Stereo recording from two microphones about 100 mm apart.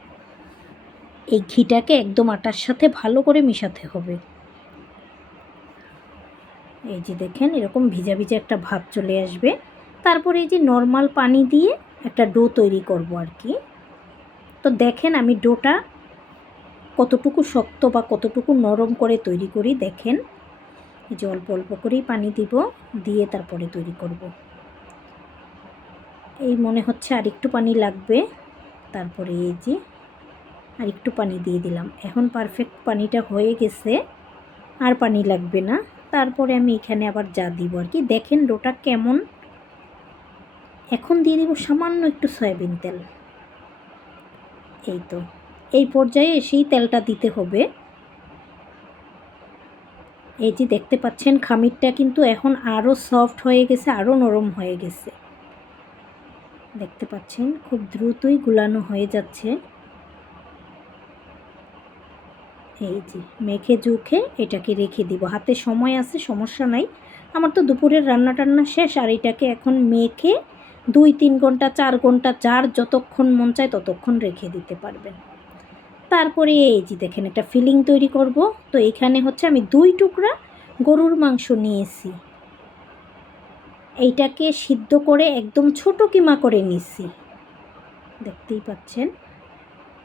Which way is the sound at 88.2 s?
20° left (ahead or behind).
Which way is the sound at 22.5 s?
20° left (ahead or behind).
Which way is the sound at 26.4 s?
20° left (ahead or behind).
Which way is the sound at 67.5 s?
20° left (ahead or behind).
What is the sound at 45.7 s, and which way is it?
Speech, 20° left (ahead or behind).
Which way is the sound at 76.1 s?
20° left (ahead or behind).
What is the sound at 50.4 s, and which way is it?
Speech, 20° left (ahead or behind).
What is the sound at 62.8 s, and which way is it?
Speech, 20° left (ahead or behind).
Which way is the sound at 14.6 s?
25° left (ahead or behind).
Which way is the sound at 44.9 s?
25° left (ahead or behind).